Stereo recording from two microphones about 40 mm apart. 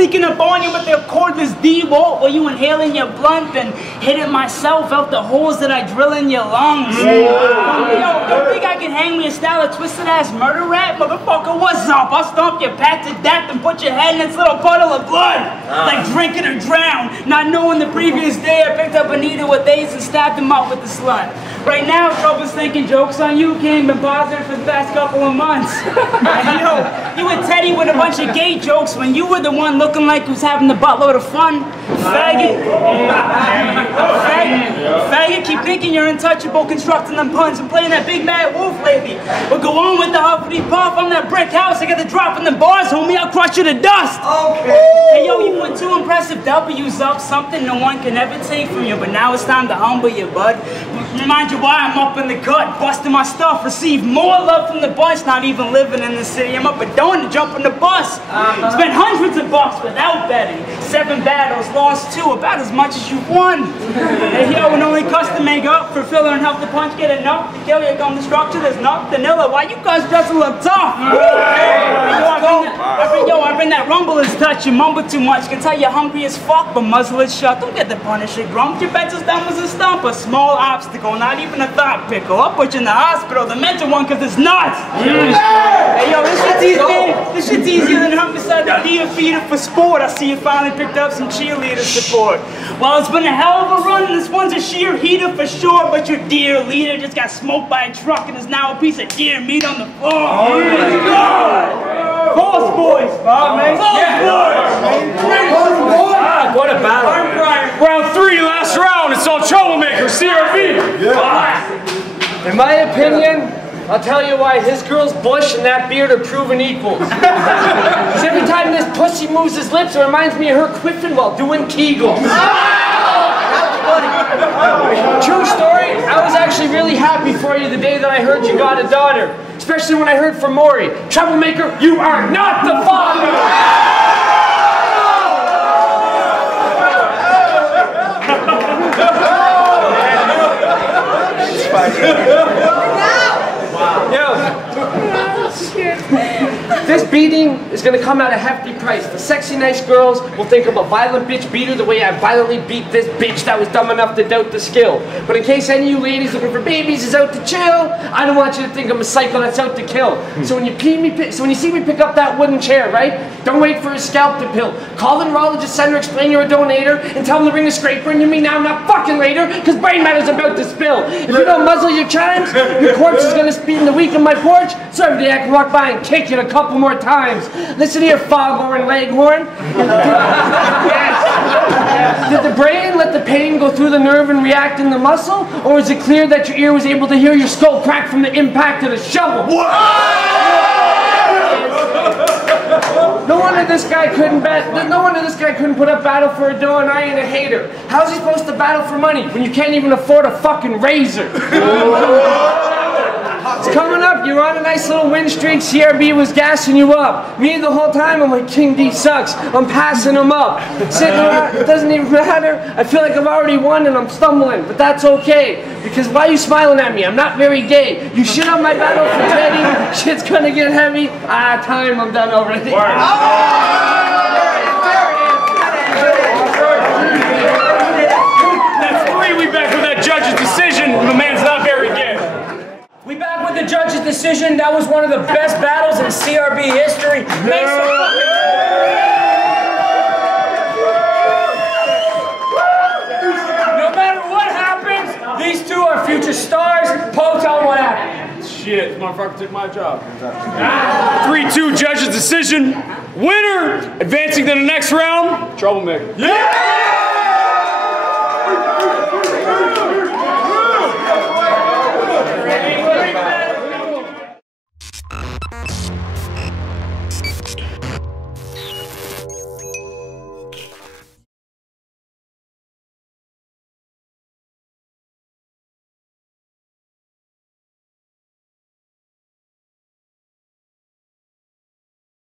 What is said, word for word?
sneaking up on you with their cordless D-Walt while you inhaling your blunt and hitting myself out the holes that I drill in your lungs. Whoa. Yo, don't think I can hang me a style of twisted ass murder rap? Motherfucker, what's up? I'll stomp your pat to death and put your head in this little puddle of blood. Uh. Like drinking or drown. Not knowing the previous day I picked up a needle with Ace and stabbed him up with the slut. Right now, Trouble's thinking jokes on you. Can't been bothered for the past couple of months. And yo, you and Teddy with a bunch of gay jokes when you were the one looking like who's having the buttload of fun. Faggot. Faggot. Faggot, keep thinking you're untouchable, constructing them puns and playing that big mad wolf lately. But go on with the huffity puff. I'm that brick house. I got the drop in the bars, homie. I'll crush you to dust. Okay. Hey, yo, you put two impressive W's up, something no one can ever take from you. But now it's time to humble you, bud. Remind you why I'm up in the cut, busting my stuff, receive more love from the bunch, not even living in the city. I'm up at dawn to jump on the bus. Uh-huh. Spent hundreds of bucks without betting. Seven battles, lost two, about as much as you won. Hey, yo, and only custom make up for filler and help the punch get enough to kill you. Come the structure, there's not vanilla. Why you guys just look tough? Hey, yo, I bring that, I bring, yo, I bring that rumbler's touch. You mumble too much, can tell you're hungry as fuck, but muzzle is shut. Don't get the punisher grump. Your pencil's dumb as a stump, a small obstacle, not even a thought pickle. I'll put you in the hospital, the mental one, cause it's nuts. Mm. Hey, yo, this shit's easy, this shit's easier than humping beside the knee and feeder for sport. I see you finally picked up some cheerleader support. Well, it's been a hell of a run, and this one's a sheer heater for sure, but your dear leader just got smoked by a truck and is now a piece of deer meat on the floor. Oh, yeah. False boys, Bob, man. False yeah. boys. False boys. Ah, what a battle. Round three, last round. It's all Troublemaker, C R V. Yeah. In my opinion, I'll tell you why his girl's bush and that beard are proven equals. Because every time this pussy moves his lips, it reminds me of her quiffing while doing Kegels. True story, I was actually really happy for you the day that I heard you got a daughter. Especially when I heard from Maury. Troublemaker, you are not the father! This beating is going to come at a hefty price. The sexy nice girls will think I'm a violent bitch beater the way I violently beat this bitch that was dumb enough to doubt the skill. But in case any of you ladies looking for babies is out to chill, I don't want you to think I'm a psycho that's out to kill. So when you pee me, so when you see me pick up that wooden chair, right? Don't wait for his scalp to pill. Call the neurologist center, explain you're a donator, and tell them to ring a scraper and you mean now, not fucking later, because brain matter's about to spill. If you don't muzzle your chimes, your corpse is going to speed in the week on my porch, so every day I can walk by and kick it a couple more times. Listen here, foghorn leghorn. Did the brain let the pain go through the nerve and react in the muscle? Or is it clear that your ear was able to hear your skull crack from the impact of the shovel? No wonder this guy couldn't bet. No wonder this guy couldn't put up battle for a dough and I ain't a hater. How's he supposed to battle for money when you can't even afford a fucking razor? It's coming up, you're on a nice little win streak, C R B was gassing you up. Me the whole time, I'm like, King D sucks, I'm passing him up. Sitting around, it doesn't even matter, I feel like I've already won and I'm stumbling, but that's okay. Because why are you smiling at me? I'm not very gay. You shit on my battle for Teddy, shit's gonna get heavy. Ah, time, I'm done already. That's three, we back with that judge's decision, the man's not very gay. We back with the judge's decision. That was one of the best battles in C R B history. Make some fucking... No matter what happens, these two are future stars. Poe, tell them what happened. Shit, this motherfucker took my job. three two judge's decision. Winner, advancing to the next round, Troublemaker. Yeah!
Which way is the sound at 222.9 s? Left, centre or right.
Centre.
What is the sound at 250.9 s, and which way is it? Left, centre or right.
A man's voice, centre.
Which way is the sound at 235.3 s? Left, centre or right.
Centre.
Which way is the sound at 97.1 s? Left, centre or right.
Left.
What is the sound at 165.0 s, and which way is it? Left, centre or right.
Speech, centre.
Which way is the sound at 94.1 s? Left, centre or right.
Centre.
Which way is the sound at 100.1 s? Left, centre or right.
Centre.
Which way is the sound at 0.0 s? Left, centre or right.
Centre.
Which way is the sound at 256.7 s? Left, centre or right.
Left.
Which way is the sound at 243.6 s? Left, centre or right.
Centre.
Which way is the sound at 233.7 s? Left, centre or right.
Centre.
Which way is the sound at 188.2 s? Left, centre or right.
Centre.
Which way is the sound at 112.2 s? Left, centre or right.
Centre.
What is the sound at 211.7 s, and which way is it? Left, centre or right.
A man's voice, centre.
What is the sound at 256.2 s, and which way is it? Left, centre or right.
A man's voice, centre.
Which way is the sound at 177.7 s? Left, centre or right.
Centre.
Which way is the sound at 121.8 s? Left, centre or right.
Centre.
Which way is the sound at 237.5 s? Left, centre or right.
Centre.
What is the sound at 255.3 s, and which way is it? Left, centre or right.
A man's voice, centre.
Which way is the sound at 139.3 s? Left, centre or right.
Centre.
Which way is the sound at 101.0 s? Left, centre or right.
Centre.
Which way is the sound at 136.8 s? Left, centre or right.
Centre.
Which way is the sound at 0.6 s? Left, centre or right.
Centre.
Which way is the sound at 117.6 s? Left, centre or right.
Centre.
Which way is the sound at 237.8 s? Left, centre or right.
Centre.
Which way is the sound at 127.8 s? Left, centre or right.
Centre.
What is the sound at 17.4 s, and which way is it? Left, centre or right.
A man's voice, centre.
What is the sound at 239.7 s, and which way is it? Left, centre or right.
Music, centre.